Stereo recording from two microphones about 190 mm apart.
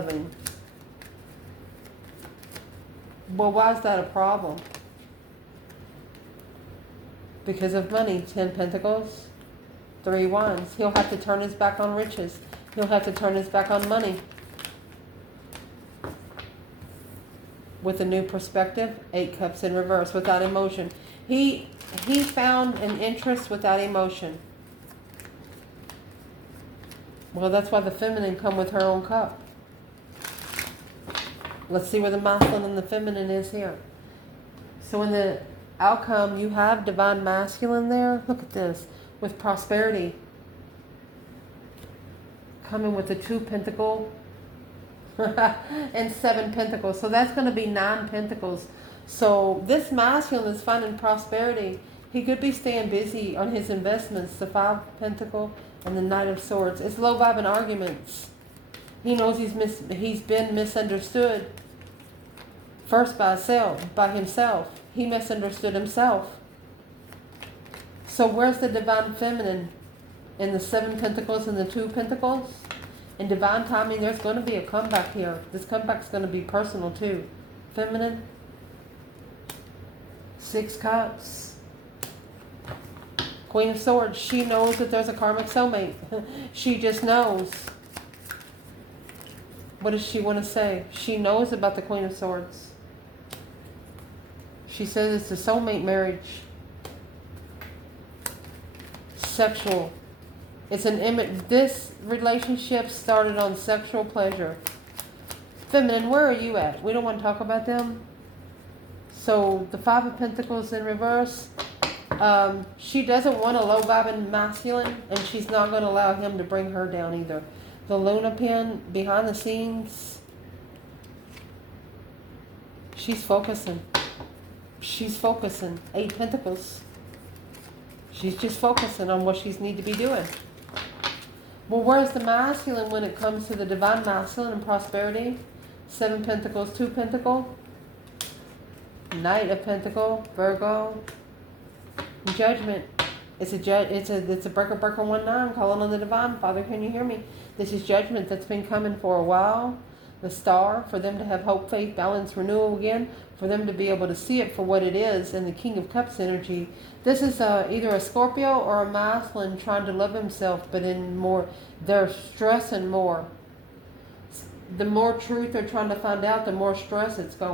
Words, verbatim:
Well, why is that a problem? Because of money. Ten Pentacles, Three Wands. He'll have to turn his back on riches. He'll have to turn his back on money. With a new perspective, Eight Cups in reverse, without emotion. He, he found an interest without emotion. Well, that's why the feminine come with her own cup. Let's see where the masculine and the feminine is here. So in the outcome, you have divine masculine there. Look at this. With prosperity. Coming with the two pentacle and seven pentacles. So that's going to be nine pentacles. So this masculine is finding prosperity. He could be staying busy on his investments. The five pentacle and the Knight of Swords. It's low vibing arguments. He knows he's mis he's been misunderstood. First by himself, by himself. He misunderstood himself. So where's the divine feminine? In the seven pentacles and the two pentacles? In divine timing, there's going to be a comeback here. This comeback's going to be personal too. Feminine. Six Cups. Queen of Swords. She knows that there's a karmic soulmate. She just knows. What does she want to say? She knows about the Queen of Swords. She says it's a soulmate marriage. Sexual. It's an image. This relationship started on sexual pleasure. Feminine, where are you at? We don't want to talk about them. So the Five of Pentacles in reverse. Um, she doesn't want a low vibing masculine, and she's not going to allow him to bring her down either. The Luna pin behind the scenes. She's focusing. She's focusing. Eight Pentacles. She's just focusing on what she's need to be doing. Well, where's the masculine when it comes to the divine masculine and prosperity? Seven Pentacles, two Pentacle. Knight of Pentacle, Virgo. Judgment. It's a judge. It's a it's a breaker breaker one nine calling on the divine. Father, can you hear me? This is judgment that's been coming for a while. The Star, for them to have hope, faith, balance, renewal again, for them to be able to see it for what it is, and the King of Cups energy. This is a, either a Scorpio or a masculine trying to love himself, but in more, they're stressing more. The more truth they're trying to find out, the more stress it's going.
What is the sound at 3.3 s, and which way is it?
A woman's voice, 30° right (ahead or behind).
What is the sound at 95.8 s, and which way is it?
Speech, 20° right (ahead or behind).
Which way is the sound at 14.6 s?
10° right (ahead or behind).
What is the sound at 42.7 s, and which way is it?
A woman's voice, 10° right (ahead or behind).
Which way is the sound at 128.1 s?
35° right (ahead or behind).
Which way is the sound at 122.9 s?
30° right (ahead or behind).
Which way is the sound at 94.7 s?
20° right (ahead or behind).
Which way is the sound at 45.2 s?
25° right (ahead or behind).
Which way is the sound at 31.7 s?
35° right (ahead or behind).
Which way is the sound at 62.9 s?
30° right (ahead or behind).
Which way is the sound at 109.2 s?
20° right (ahead or behind).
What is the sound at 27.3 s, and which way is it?
Speech, 35° right (ahead or behind).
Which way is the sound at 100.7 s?
25° right (ahead or behind).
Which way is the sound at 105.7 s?
25° right (ahead or behind).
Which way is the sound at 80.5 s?
20° right (ahead or behind).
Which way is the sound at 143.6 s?
30° right (ahead or behind).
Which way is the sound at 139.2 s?
25° right (ahead or behind).